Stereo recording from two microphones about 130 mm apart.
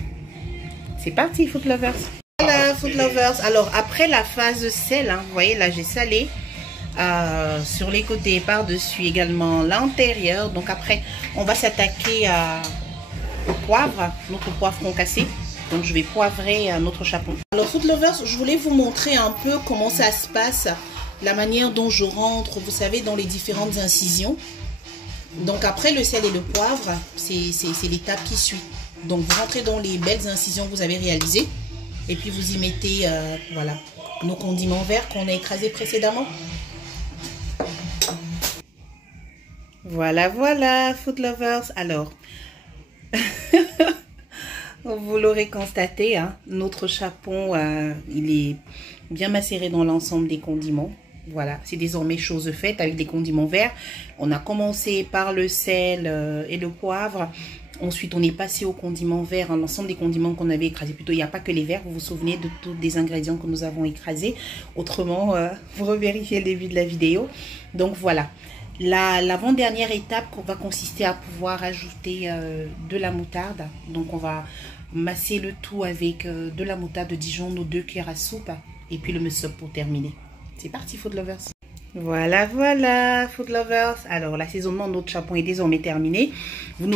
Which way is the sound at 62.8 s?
Centre (ahead or behind).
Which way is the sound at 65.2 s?
5° left (ahead or behind).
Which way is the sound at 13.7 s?
10° left (ahead or behind).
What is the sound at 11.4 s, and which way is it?
A woman's voice, 20° left (ahead or behind).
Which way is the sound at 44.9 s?
Centre (ahead or behind).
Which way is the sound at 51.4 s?
5° left (ahead or behind).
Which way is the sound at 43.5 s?
5° left (ahead or behind).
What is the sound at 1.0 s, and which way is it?
Speech, 10° left (ahead or behind).